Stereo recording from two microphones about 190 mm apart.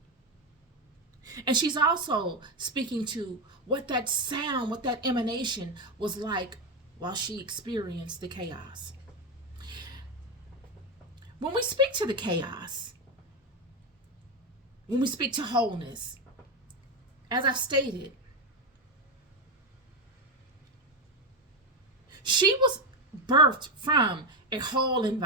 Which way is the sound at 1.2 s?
20° right (ahead or behind).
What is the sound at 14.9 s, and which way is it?
A woman's voice, 25° right (ahead or behind).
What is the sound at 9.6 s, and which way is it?
Rub, 25° right (ahead or behind).